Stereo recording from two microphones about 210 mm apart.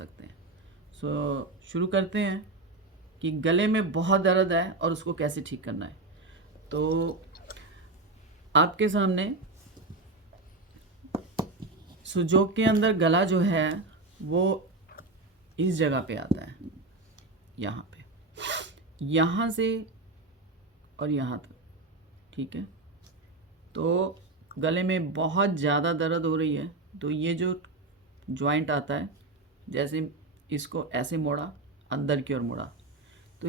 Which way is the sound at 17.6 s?
60° right (ahead or behind).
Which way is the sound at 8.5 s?
60° right (ahead or behind).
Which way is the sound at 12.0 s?
60° right (ahead or behind).